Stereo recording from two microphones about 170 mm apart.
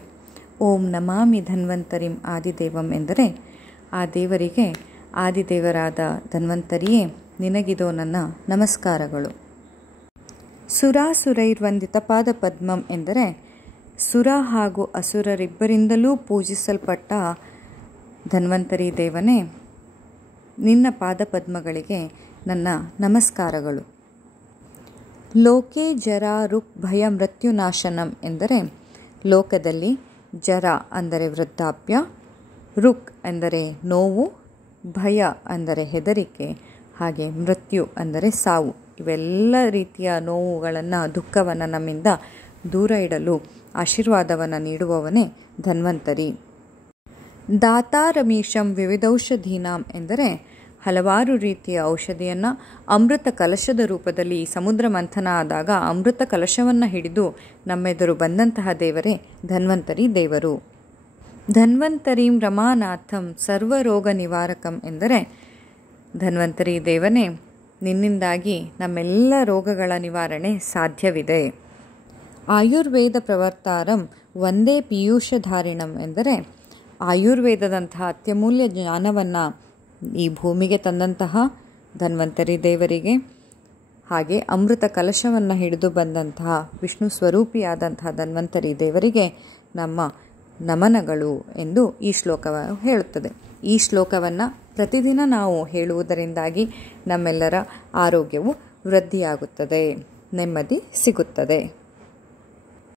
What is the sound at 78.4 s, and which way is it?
A woman's voice, 25° left (ahead or behind).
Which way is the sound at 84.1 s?
15° left (ahead or behind).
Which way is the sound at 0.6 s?
15° left (ahead or behind).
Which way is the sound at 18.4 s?
10° left (ahead or behind).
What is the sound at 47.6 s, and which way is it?
A woman's voice, 20° left (ahead or behind).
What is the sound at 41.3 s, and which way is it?
A woman's voice, 15° left (ahead or behind).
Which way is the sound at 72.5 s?
30° left (ahead or behind).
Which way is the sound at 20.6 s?
15° left (ahead or behind).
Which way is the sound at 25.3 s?
20° left (ahead or behind).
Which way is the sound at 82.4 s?
35° left (ahead or behind).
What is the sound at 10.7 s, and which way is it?
A woman's voice, 15° left (ahead or behind).